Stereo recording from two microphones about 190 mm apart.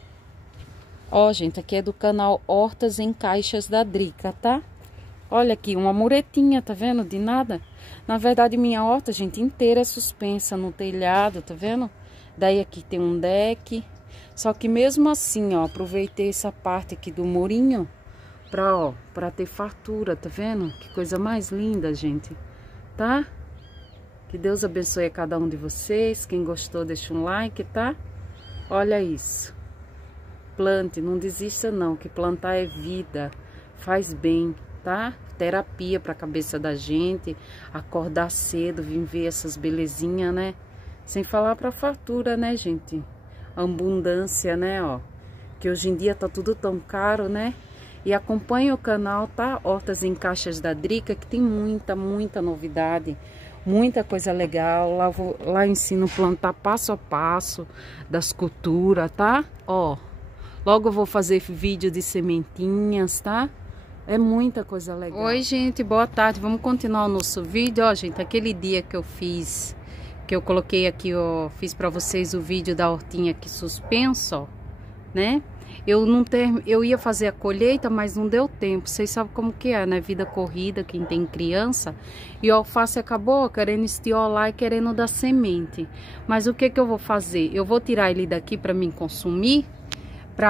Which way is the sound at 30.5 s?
5° left (ahead or behind).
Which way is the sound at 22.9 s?
5° left (ahead or behind).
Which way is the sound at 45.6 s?
10° left (ahead or behind).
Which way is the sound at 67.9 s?
Centre (ahead or behind).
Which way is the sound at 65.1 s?
Centre (ahead or behind).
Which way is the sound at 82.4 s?
15° left (ahead or behind).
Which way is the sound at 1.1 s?
25° left (ahead or behind).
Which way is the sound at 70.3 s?
Centre (ahead or behind).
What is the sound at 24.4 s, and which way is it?
A woman's voice, 5° left (ahead or behind).